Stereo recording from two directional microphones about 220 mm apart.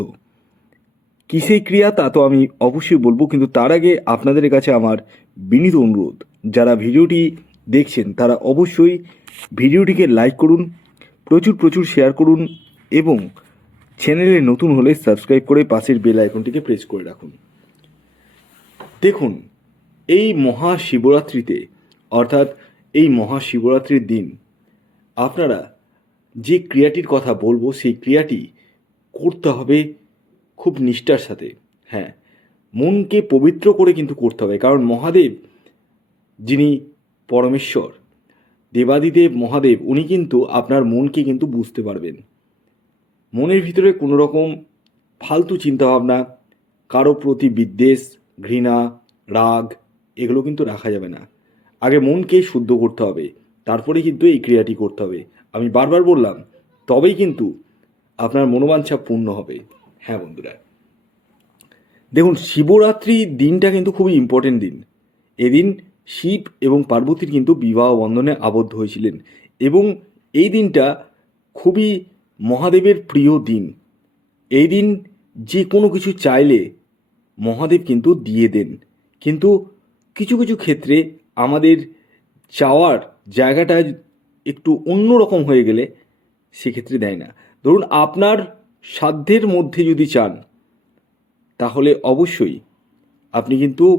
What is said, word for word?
কী সেই ক্রিয়া তা তো আমি অবশ্যই বলবো, কিন্তু তার আগে আপনাদের কাছে আমার বিনীত অনুরোধ, যারা ভিডিওটি দেখছেন তারা অবশ্যই ভিডিওটিকে লাইক করুন, প্রচুর প্রচুর শেয়ার করুন এবং চ্যানেলে নতুন হলে সাবস্ক্রাইব করে পাশের বেল আইকনটিকে প্রেস করে রাখুন। দেখুন, এই মহাশিবরাত্রিতে অর্থাৎ এই মহাশিবরাত্রির দিন আপনারা যে ক্রিয়াটির কথা বলবো সেই ক্রিয়াটি করতে হবে খুব নিষ্ঠার সাথে। হ্যাঁ, মনকে পবিত্র করে কিন্তু করতে হবে, কারণ মহাদেব যিনি পরমেশ্বর, দেবাদিদেব মহাদেব, উনি কিন্তু আপনার মনকে কিন্তু বুঝতে পারবেন। মনের ভিতরে কোনো রকম ফালতু চিন্তাভাবনা, কারো প্রতি বিদ্বেষ, ঘৃণা, রাগ এগুলো কিন্তু রাখা যাবে না। আগে মনকে শুদ্ধ করতে হবে, তারপরে কিন্তু এই ক্রিয়াটি করতে হবে। আমি বারবার বললাম, তবেই কিন্তু আপনার মনোবাঞ্ছা পূর্ণ হবে। হ্যাঁ বন্ধুরা, দেখুন, শিবরাত্রি দিনটা কিন্তু খুবই ইম্পর্টেন্ট দিন। এদিন শিব এবং পার্বতীর কিন্তু বিবাহ বন্ধনে আবদ্ধ হয়েছিলেন এবং এই দিনটা খুবই মহাদেবের প্রিয় দিন। এই দিন যে কোনো কিছু চাইলে মহাদেব কিন্তু দিয়ে দেন, কিন্তু কিছু কিছু ক্ষেত্রে আমাদের চাওয়ার জায়গাটা একটু অন্যরকম হয়ে গেলে সেক্ষেত্রে দেয় না। ধরুন, আপনার সাধ্যের মধ্যে যদি চান তাহলে অবশ্যই আপনি কিন্তু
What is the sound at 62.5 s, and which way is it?
A man's voice, 15° left (ahead or behind).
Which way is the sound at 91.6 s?
20° left (ahead or behind).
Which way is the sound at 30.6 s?
25° left (ahead or behind).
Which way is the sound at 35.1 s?
90° left.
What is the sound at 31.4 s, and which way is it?
Speech, 90° left.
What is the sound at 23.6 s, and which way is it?
A man's voice, 25° left (ahead or behind).